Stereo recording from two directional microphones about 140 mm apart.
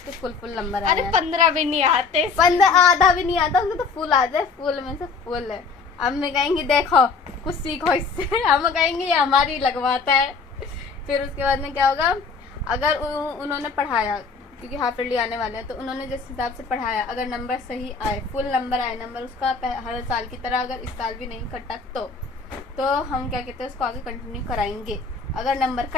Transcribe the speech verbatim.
तो full full number अरे पंद्रह भी नहीं आते, पंद्रह आधा भी नहीं आता उनको तो फुल आते हैं, फुल में से फुल है। अब मैं कहेंगे देखो कुछ सीखो इससे, हम कहेंगे ये हमारी लगवाता है। फिर उसके बाद में क्या होगा, अगर उन्होंने पढ़ाया, क्योंकि हाफ ईयरली आने वाले हैं, तो उन्होंने जिस हिसाब से पढ़ाया अगर नंबर सही आए, फुल नंबर आए, नंबर उसका हर साल की तरह अगर इस साल भी नहीं कटा तो तो हम क्या कहते हैं उसको आगे कंटिन्यू कराएंगे। अगर नंबर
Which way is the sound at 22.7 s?
5° right (ahead or behind).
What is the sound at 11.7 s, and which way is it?
A woman's voice, 15° right (ahead or behind).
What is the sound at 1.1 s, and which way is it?
A woman's voice, 60° right (ahead or behind).